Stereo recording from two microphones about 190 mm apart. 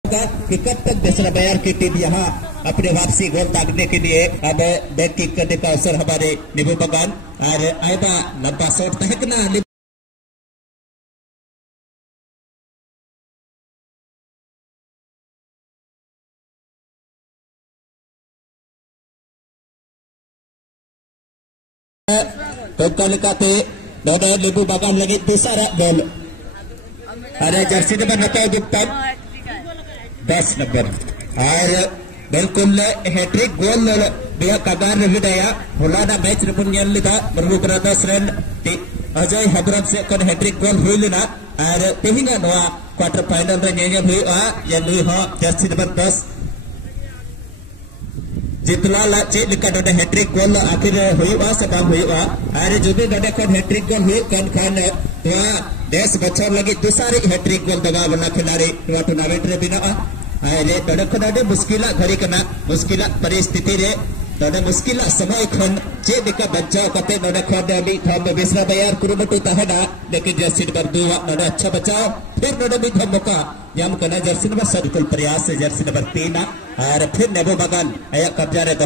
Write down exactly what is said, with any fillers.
कि कब तक देशरा बयार की टीम यहाँ अपने वापसी गोल दागने के लिए अब बैक किक करने का अवसर हमारे निबू बगान और आयबा लंबा शॉट तहकना तो लेकाते नोडे निबू बगान लगी दूसरा गोल अरे जर्सी नंबर नब्बे गुप्ता दस नंबर और बिल्कुल हैट्रिक गोल बिया कगार विदया हुलाना मैच रिपुनियल लिदा बरु ब्रदर्स रन ती अजय हबरम से कोन हैट्रिक गोल हुइलना और तेहिना नोआ क्वार्टर फाइनल रे नेने हुआ जनुई हो जर्सी नंबर दस जितला ला चे लिका डोडे हैट्रिक गोल आखिर हुआ से बाम हुआ और जुदे डोडे कोन हैट्रिक गोल हुई कोन खान तो देश बच्चों लगी दूसरी हैट्रिक गोल दगा वाला खिलाड़ी हुआ टूर्नामेंट रे बिना अरे डोडे को डोडे मुश्किला घड़ी करना मुश्किला परिस्थिति रे डोडे मुश्किला समय खन चे लिका बच्चों कते डोडे खन अभी थम बिसरा बयार कुरुमटू तहना लेकिन जर्सी नंबर दो डोडे अच्छा बचाओ फिर डोडे भी थम मौका जाम करना जर्सी नंबर सर्कुल प्रयास से जर्सी नंबर तीन और फिर नेबू बगान आया कब्जा रे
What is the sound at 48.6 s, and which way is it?
A man's voice, 70° left (ahead or behind).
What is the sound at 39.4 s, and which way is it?
A man's voice, 70° left (ahead or behind).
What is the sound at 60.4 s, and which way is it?
A man's voice, 65° left (ahead or behind).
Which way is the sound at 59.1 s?
55° left (ahead or behind).